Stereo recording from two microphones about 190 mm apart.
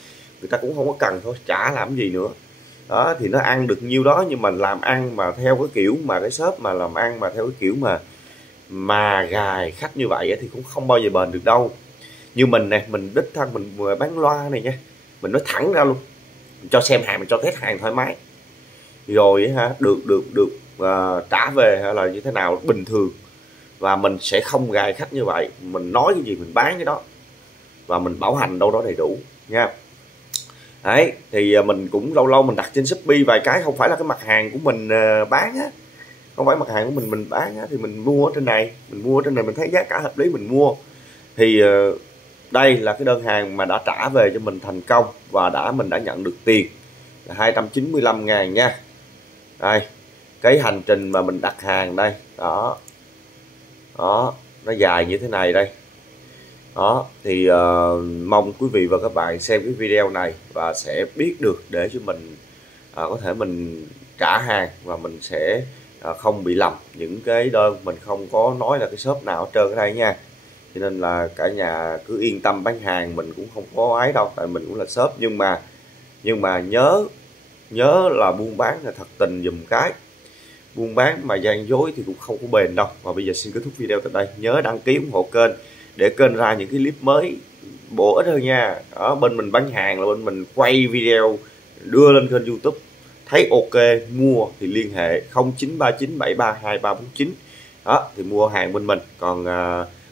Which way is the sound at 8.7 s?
Centre (ahead or behind).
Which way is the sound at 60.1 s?
10° left (ahead or behind).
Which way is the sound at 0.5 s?
Centre (ahead or behind).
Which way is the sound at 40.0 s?
10° left (ahead or behind).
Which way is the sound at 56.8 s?
10° left (ahead or behind).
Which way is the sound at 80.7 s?
5° left (ahead or behind).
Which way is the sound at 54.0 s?
15° left (ahead or behind).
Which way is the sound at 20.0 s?
10° left (ahead or behind).